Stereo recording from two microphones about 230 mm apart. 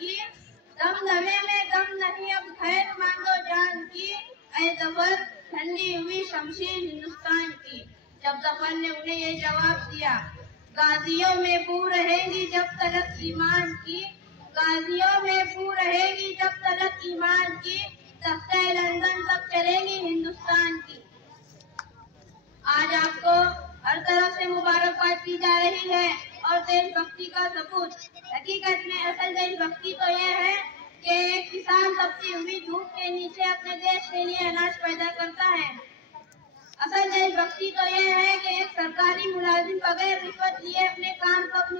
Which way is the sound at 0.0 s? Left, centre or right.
Right.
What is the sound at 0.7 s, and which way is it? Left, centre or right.
A woman's voice, right.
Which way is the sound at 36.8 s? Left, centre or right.
Right.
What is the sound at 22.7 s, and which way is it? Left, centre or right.
A woman's voice, right.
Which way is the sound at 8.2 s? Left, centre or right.
Right.